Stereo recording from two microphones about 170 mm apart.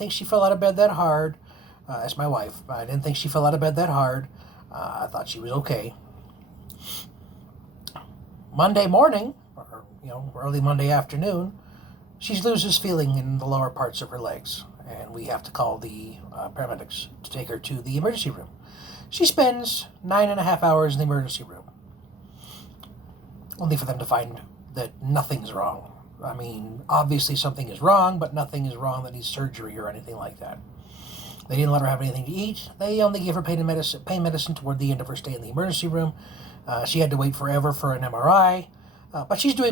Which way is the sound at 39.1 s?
Centre (ahead or behind).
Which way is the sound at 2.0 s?
Centre (ahead or behind).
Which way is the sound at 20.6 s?
Centre (ahead or behind).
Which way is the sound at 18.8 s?
25° right (ahead or behind).